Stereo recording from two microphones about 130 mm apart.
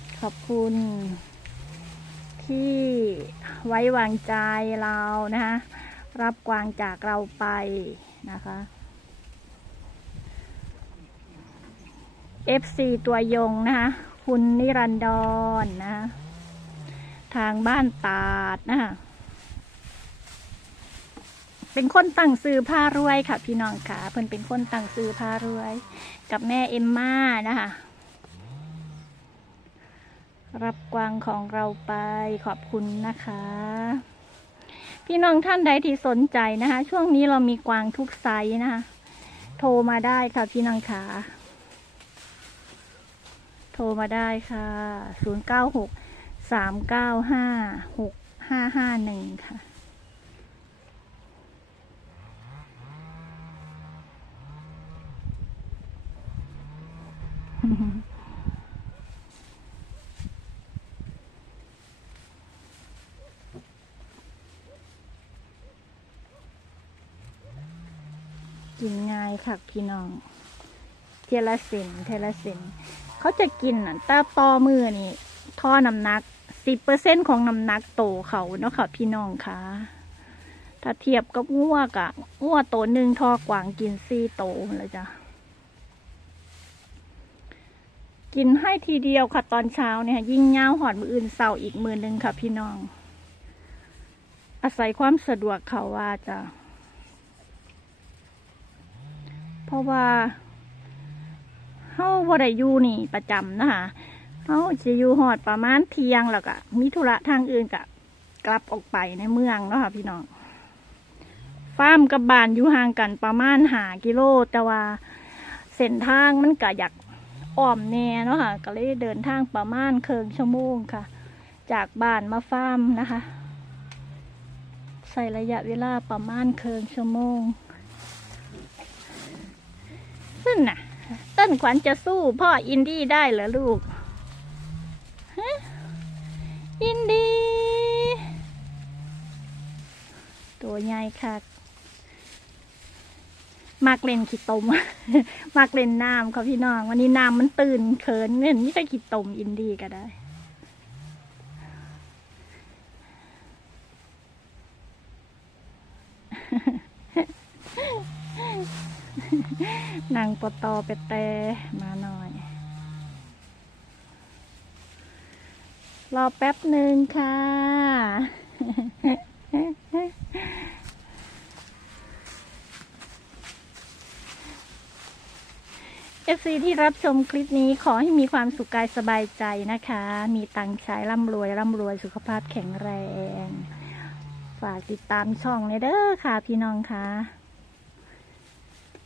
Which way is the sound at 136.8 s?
Centre (ahead or behind).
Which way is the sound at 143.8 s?
5° left (ahead or behind).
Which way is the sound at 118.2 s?
Centre (ahead or behind).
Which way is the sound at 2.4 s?
20° left (ahead or behind).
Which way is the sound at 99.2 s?
15° left (ahead or behind).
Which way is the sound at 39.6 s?
20° left (ahead or behind).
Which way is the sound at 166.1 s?
10° left (ahead or behind).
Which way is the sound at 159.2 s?
15° left (ahead or behind).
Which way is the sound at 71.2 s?
15° left (ahead or behind).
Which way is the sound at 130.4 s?
10° left (ahead or behind).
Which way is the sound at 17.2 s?
5° left (ahead or behind).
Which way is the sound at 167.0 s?
30° left (ahead or behind).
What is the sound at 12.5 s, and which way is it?
Speech, 20° left (ahead or behind).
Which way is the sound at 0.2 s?
30° left (ahead or behind).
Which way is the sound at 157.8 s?
30° left (ahead or behind).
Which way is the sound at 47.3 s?
25° left (ahead or behind).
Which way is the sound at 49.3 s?
25° left (ahead or behind).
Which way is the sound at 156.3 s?
10° left (ahead or behind).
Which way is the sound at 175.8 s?
5° left (ahead or behind).